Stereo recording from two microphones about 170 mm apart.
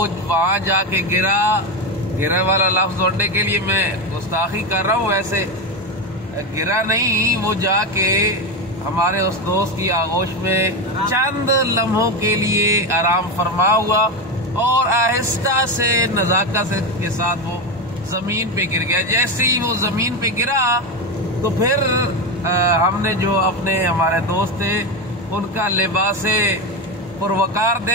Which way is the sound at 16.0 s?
15° right (ahead or behind).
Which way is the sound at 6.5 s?
20° right (ahead or behind).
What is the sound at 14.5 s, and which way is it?
Music, 15° right (ahead or behind).